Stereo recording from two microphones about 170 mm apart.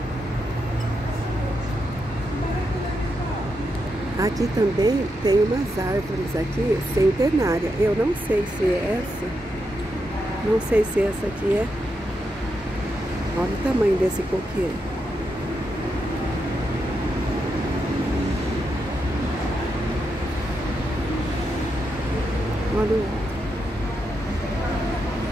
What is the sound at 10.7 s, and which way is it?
Speech, 10° right (ahead or behind).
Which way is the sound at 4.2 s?
20° right (ahead or behind).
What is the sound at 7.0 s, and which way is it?
Speech, 20° right (ahead or behind).